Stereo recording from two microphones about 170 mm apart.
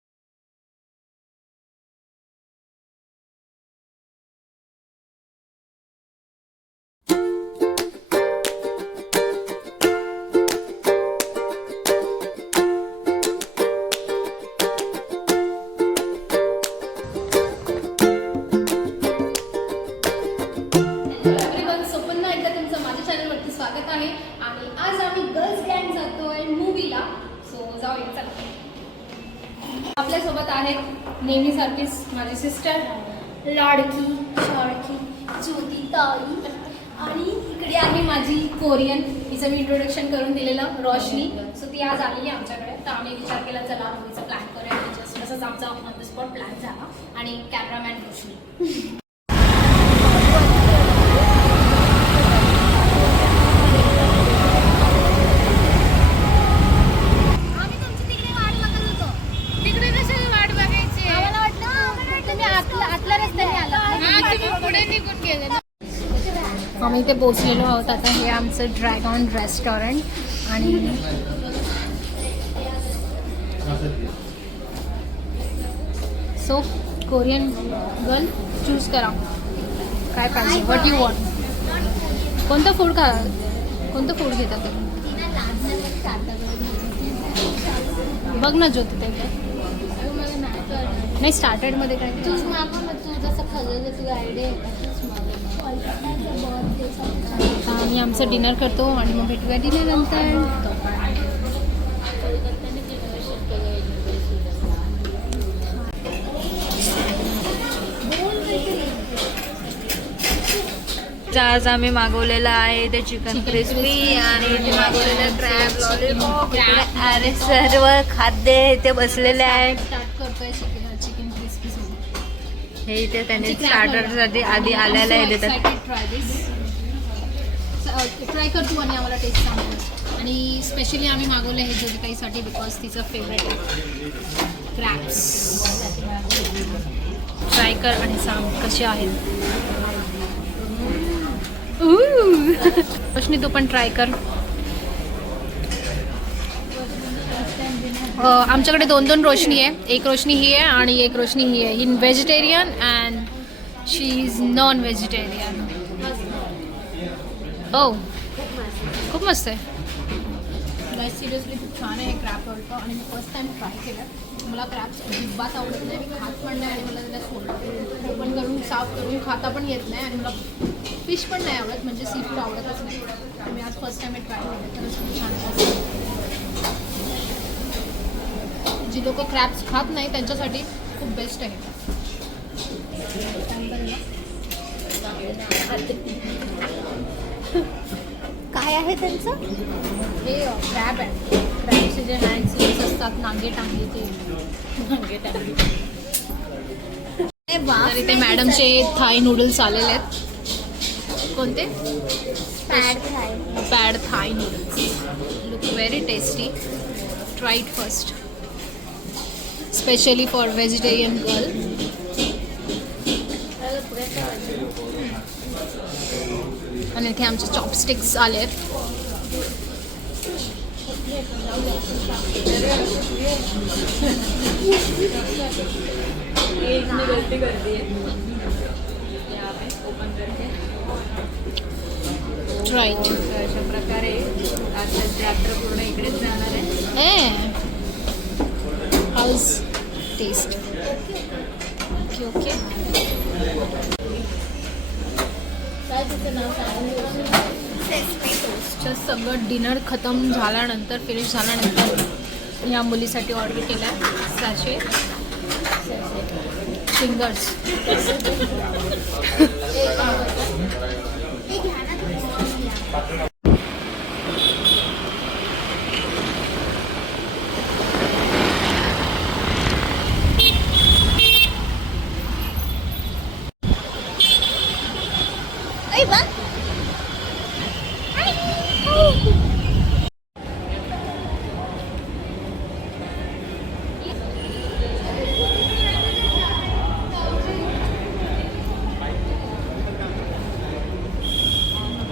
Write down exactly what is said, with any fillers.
स्वागत आहे आणि आज आम्ही गर्ल्स गँग जातोय मूवीला. सो जाऊया चला. आपल्या सोबत आहेत नेहमी सारखीच माझी सिस्टर लाडकी शाडकी ज्योती ताई आणि इकडे आहे माझी कोरियन, हिचं मी इंट्रोडक्शन करून दिलेलं रोशनी. सो ती आज आलेली आमच्याकडे, तर आम्ही विचार केला चला मूवीचा प्लॅन करूया. जस्ट तसंच आमचा ऑन द स्पॉट प्लॅन झाला आणि कॅमेरामॅन रोशनी. आम्ही इथे पोचलेलो आहोत. आता हे आमचं ड्रॅगन रेस्टॉरंट आणि सो कोरियन गर्ल चूज करा काय पाहिजे, व्हॉट यू वॉन्ट. कोणतं फूड खा कोणतं फूड घेतात ते बघ ना ज्योती. ते नाही स्टार्टरमध्ये काय तू तू जसं खाल्लं तुला आयडिया आहे. आम्ही आमचं डिनर करतो आणि मग भेटूया डिनर नंतर. आज आम्ही मागवलेलं आहे ते चिकन क्रिस्पी आणि इथे मागवलेलं क्रॅब लॉलीपॉप. आणि सर्व खाद्य इथे बसलेले आहे. स्टार्ट करतोय चिकन क्रिस्पी सोबत. हे इथे त्यांनी स्टार्टरसाठी आधी आलेलं आहे देतात. ट्राय करतो आणि आम्हाला टेस्ट सांगतो. आणि स्पेशली आम्ही मागवलं आहे ज्योतिताईसाठी बिकॉज तिचं फेवरेट आहे क्रॅब्स. ट्राय कर आणि सांग कसे आहेत. रोशनी तू पण ट्राय कर. आमच्याकडे दोन दोन रोशनी आहे. एक रोशनी ही आहे आणि एक रोशनी ही आहे. ही vegetarian and she is non vegetarian. ओ खूप मस्त आहे. सिरियसली खूप छान आहे हे क्रॅब लॉलीपॉप. आणि मी फर्स्ट टाइम ट्राय केलं. मला क्रॅब्स अजिबात आवडत नाही. मी खात पण नाही आणि मला त्याला सोडलं ओपन करून साफ करून खाता पण येत नाही. आणि मला फिश पण नाही आवडत, म्हणजे सी फूड आवडतच नाही. मी आज फर्स्ट टाइम ट्राय केलं तर खूप छान आहे. जी लोक क्रॅब्स खात नाही त्यांच्यासाठी खूप बेस्ट आहे. काय आहे त्यांचं हे क्रॅब आहे. क्रॅबचे जे हँड्स यूज असतात नांगे टांगे ते नांगे टांगे. तर इथे मॅडमचे थाय नूडल्स आलेले आहेत. कोणते pad Thai pad Thai noodles look very tasty. Try it first specially for vegetarian girl. आणि इथे आमचे चॉपस्टिक्स आले आहेत. ट्राय अशा प्रकारे आता यात्रा पूर्ण इकडेच जाणार आहे. House taste okay okay. काय तिचं नाव सांगितलं. सगळं डिनर खतम झाल्यानंतर फिनिश झाल्यानंतर ह्या मुलीसाठी ऑर्डर केला आहे सॅशे फिंगर्स.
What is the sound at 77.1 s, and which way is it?
Speech, 30° left (ahead or behind).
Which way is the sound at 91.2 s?
40° left (ahead or behind).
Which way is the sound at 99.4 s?
55° left (ahead or behind).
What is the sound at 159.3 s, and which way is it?
Speech, centre (ahead or behind).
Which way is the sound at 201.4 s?
Centre (ahead or behind).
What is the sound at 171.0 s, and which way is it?
Speech, centre (ahead or behind).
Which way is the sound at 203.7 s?
35° left (ahead or behind).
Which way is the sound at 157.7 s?
Centre (ahead or behind).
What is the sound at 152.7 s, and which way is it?
A woman's voice, centre (ahead or behind).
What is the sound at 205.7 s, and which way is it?
A woman's voice, 5° left (ahead or behind).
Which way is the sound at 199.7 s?
20° left (ahead or behind).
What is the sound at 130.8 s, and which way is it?
A woman's voice, 80° left.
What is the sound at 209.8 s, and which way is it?
A woman's voice, 45° left (ahead or behind).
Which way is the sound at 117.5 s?
Centre (ahead or behind).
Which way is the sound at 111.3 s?
5° left (ahead or behind).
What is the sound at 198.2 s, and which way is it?
A woman's voice, 15° left (ahead or behind).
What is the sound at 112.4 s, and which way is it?
A woman's voice, 10° left (ahead or behind).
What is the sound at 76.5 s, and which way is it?
A woman's voice, 20° left (ahead or behind).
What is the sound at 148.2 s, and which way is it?
A woman's voice, 5° left (ahead or behind).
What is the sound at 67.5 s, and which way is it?
Speech, 30° left (ahead or behind).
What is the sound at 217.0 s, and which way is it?
A woman's voice, 20° left (ahead or behind).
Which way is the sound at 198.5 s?
35° left (ahead or behind).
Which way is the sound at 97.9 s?
35° left (ahead or behind).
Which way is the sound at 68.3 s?
10° left (ahead or behind).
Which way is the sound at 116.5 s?
75° left (ahead or behind).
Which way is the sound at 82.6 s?
30° left (ahead or behind).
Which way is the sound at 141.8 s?
Centre (ahead or behind).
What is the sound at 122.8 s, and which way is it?
A woman's voice, 10° left (ahead or behind).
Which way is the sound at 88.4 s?
35° left (ahead or behind).